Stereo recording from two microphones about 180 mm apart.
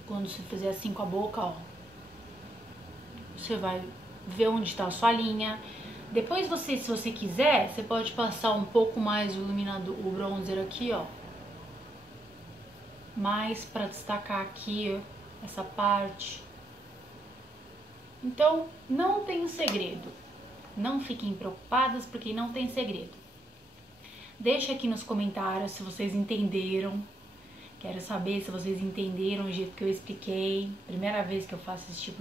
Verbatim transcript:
Quando você fizer assim com a boca, ó, você vai ver onde está a sua linha. Depois você, se você quiser, você pode passar um pouco mais o iluminador, o bronzer aqui, ó. Mais pra destacar aqui, ó, essa parte. Então, não tem segredo. Não fiquem preocupadas, porque não tem segredo. Deixa aqui nos comentários se vocês entenderam. Quero saber se vocês entenderam o jeito que eu expliquei. Primeira vez que eu faço esse tipo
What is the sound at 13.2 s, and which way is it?
A woman's voice, 5° right (ahead or behind).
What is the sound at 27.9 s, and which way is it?
Speech, 5° right (ahead or behind).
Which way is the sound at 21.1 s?
40° right (ahead or behind).